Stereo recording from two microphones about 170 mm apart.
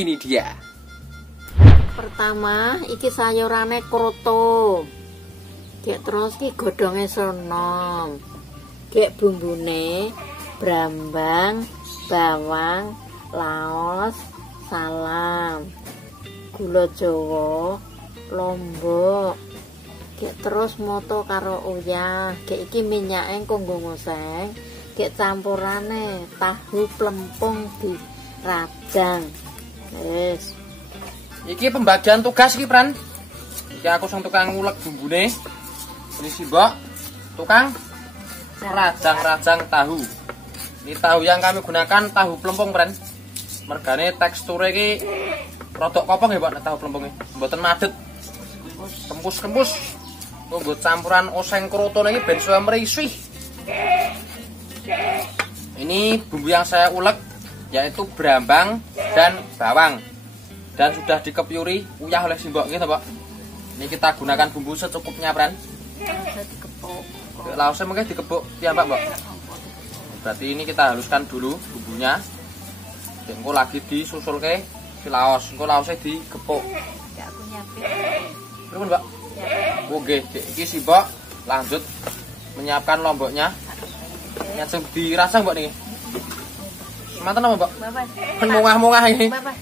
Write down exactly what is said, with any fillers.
Ini dia. Pertama, iki sayurane kroto. Gek terus ki godhonge sonom. Gek bumbune brambang, bawang, laos, salam, gula Jawa, lombok. Gek terus moto karo uyah. Gek iki minyake kanggo ngoseng. Gek campurane tahu plempung di rajang. Wis. Iki pembagian tugas iki, Pran. Iki aku sing tukang ngulek bumbune. Ini si Mbok tukang rajang-rajang tahu. Ini tahu yang kami gunakan tahu plempung, Pran. Mergane teksture iki rodok kopong ya, Mbok, tahu plempungnya. Mboten madet. Kempus-kempus. Nggo campuran oseng krotone iki ben suwe mrisih. Ini bumbu yang saya ulek yaitu brambang dan bawang, dan sudah dikepiuri uyah oleh si Mbok gitu, Pak. Ini kita gunakan bumbu secukupnya, Pran. Laosnya mungkin dikepuk ya, Pak, Mbok. Berarti ini kita haluskan dulu bumbunya. Dan engko lagi disusul ke si laos, engko laosnya digepuk. Ya aku nyiapin. Pripun, Mbak? Ya. Oke, iki si Mbok lanjut menyiapkan lomboknya. Yang dirasang, Mbok niki. Mantan apa, Mbak? Bapak. Mungah-mungah ini. Bapak.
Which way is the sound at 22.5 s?
30° left (ahead or behind).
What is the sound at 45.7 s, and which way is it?
Speech, 5° right (ahead or behind).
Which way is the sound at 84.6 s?
5° right (ahead or behind).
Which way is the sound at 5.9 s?
25° left (ahead or behind).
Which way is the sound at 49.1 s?
Centre (ahead or behind).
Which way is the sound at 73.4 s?
5° right (ahead or behind).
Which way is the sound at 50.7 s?
5° right (ahead or behind).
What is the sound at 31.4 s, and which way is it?
Speech, 5° right (ahead or behind).